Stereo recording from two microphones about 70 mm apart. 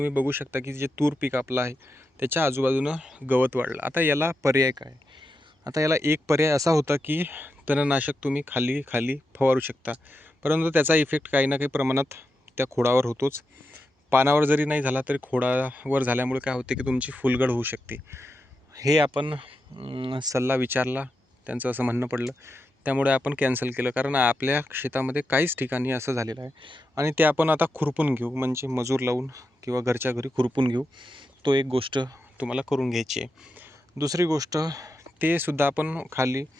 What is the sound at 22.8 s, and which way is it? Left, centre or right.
Speech, right.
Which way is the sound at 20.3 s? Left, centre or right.
Right.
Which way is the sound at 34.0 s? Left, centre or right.
Right.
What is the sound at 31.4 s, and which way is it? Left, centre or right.
Speech, right.